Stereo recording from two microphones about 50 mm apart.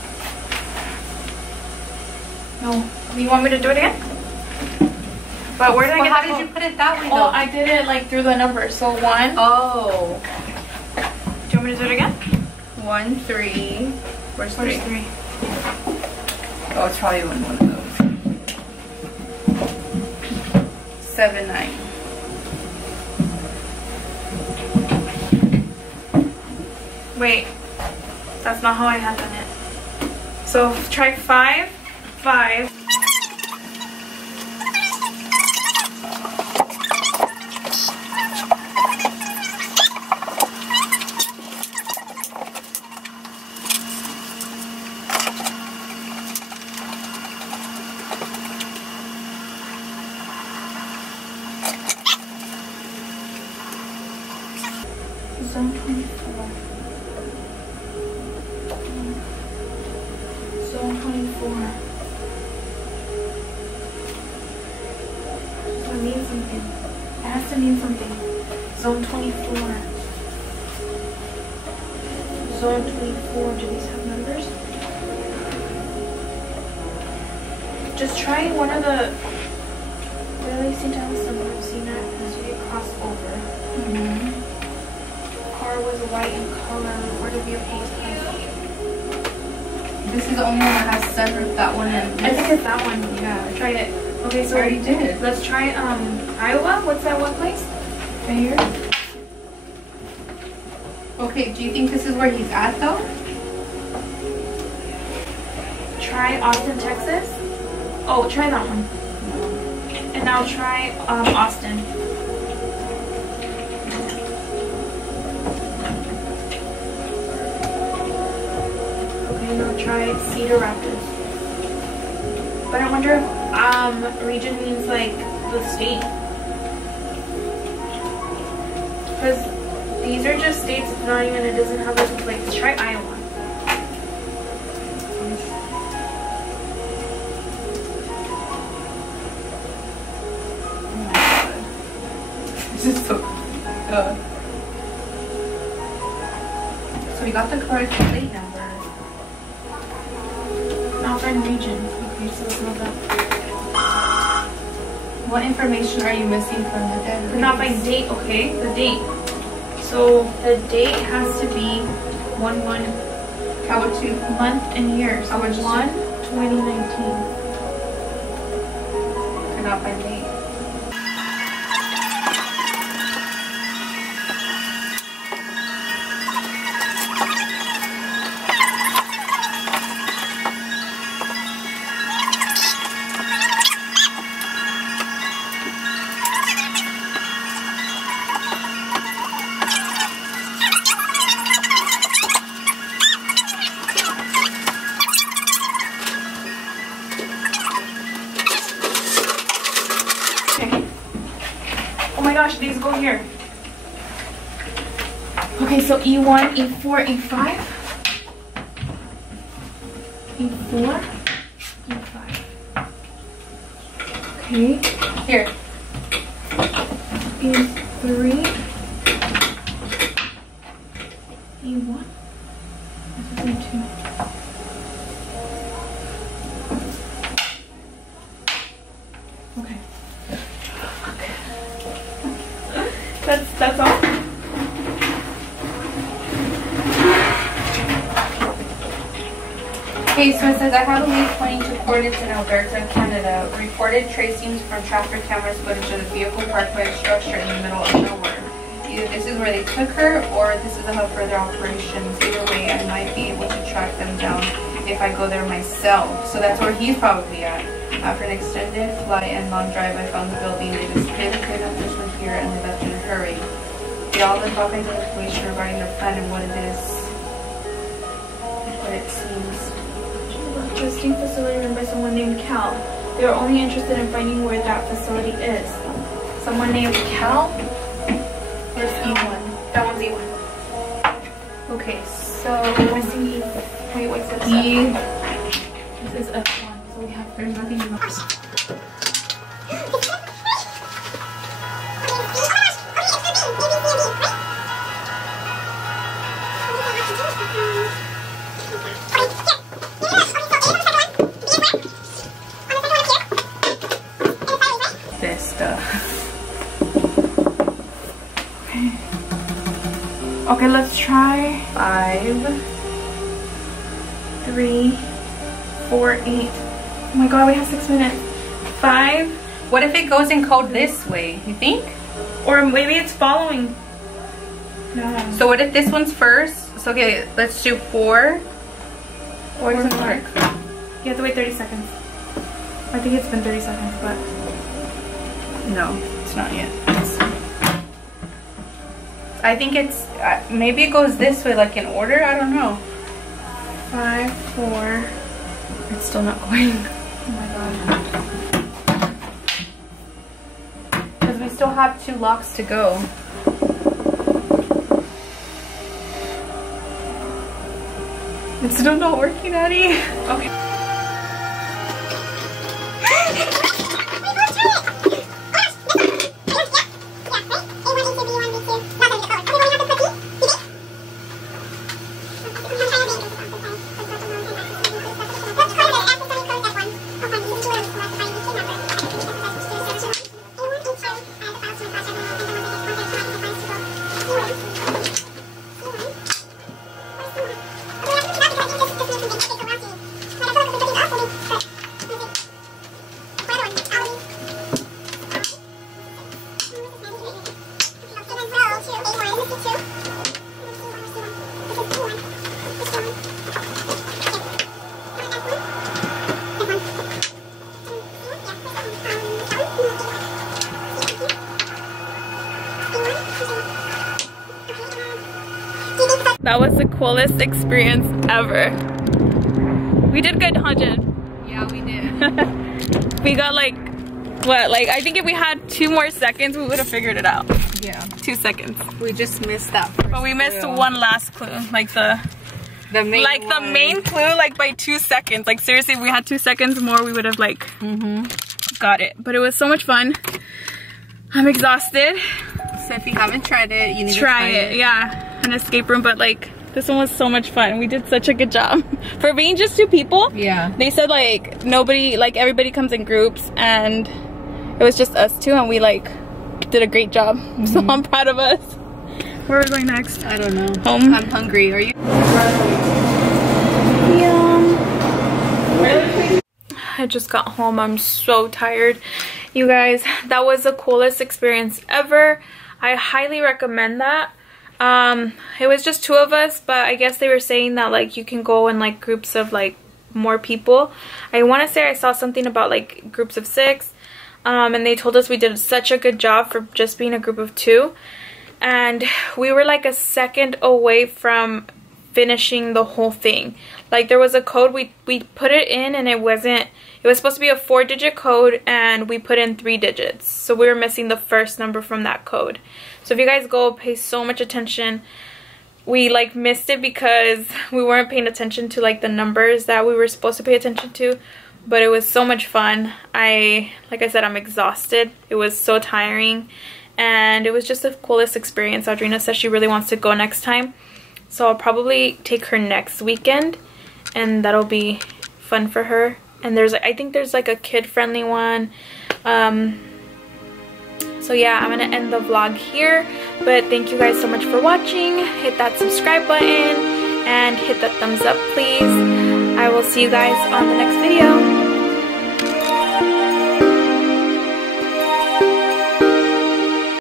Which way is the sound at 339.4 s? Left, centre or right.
Centre.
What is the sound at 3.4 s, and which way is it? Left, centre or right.
A woman's voice, centre.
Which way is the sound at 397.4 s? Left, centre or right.
Centre.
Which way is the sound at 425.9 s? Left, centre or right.
Centre.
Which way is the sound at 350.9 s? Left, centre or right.
Left.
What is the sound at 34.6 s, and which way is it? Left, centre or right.
Cat, centre.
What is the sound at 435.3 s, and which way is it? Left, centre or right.
Speech, left.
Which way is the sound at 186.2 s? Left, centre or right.
Centre.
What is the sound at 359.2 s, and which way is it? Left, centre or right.
A woman's voice, centre.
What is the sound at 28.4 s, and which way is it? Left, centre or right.
Speech, centre.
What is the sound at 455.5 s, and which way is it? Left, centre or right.
A woman's voice, left.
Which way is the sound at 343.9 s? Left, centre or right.
Left.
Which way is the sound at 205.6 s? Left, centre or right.
Right.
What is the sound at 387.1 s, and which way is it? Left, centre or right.
Music, centre.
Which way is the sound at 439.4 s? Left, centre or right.
Left.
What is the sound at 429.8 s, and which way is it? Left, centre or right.
Speech, left.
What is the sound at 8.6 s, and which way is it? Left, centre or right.
A woman's voice, right.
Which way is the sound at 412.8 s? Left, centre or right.
Centre.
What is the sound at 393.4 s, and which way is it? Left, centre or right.
Printer, centre.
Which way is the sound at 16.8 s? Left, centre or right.
Left.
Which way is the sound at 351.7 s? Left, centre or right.
Left.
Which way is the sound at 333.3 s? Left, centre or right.
Left.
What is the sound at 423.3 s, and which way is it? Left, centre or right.
Speech, centre.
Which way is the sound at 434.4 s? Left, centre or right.
Centre.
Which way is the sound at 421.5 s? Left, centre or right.
Centre.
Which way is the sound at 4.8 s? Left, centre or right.
Right.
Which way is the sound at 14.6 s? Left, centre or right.
Centre.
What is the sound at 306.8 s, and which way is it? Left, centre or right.
Mechanisms, left.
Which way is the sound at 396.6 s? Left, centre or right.
Centre.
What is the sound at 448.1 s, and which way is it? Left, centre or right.
Speech, centre.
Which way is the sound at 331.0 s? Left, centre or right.
Left.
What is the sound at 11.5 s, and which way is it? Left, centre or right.
Speech, centre.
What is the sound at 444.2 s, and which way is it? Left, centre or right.
A woman's voice, left.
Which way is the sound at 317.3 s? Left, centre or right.
Left.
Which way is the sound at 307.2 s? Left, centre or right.
Left.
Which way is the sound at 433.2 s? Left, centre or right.
Centre.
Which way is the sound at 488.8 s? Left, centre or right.
Centre.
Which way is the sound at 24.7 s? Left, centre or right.
Left.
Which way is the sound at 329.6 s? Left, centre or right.
Centre.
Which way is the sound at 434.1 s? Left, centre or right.
Left.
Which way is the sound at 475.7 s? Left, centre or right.
Centre.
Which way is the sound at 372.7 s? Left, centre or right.
Centre.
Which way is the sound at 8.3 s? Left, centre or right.
Centre.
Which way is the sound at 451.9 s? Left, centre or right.
Left.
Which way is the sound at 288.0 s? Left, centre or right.
Centre.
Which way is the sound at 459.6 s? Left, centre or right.
Centre.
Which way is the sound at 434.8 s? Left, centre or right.
Centre.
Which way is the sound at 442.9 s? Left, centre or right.
Right.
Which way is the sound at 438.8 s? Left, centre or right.
Centre.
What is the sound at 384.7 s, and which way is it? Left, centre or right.
Printer, centre.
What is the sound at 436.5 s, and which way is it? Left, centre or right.
Speech, left.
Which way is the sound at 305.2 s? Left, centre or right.
Centre.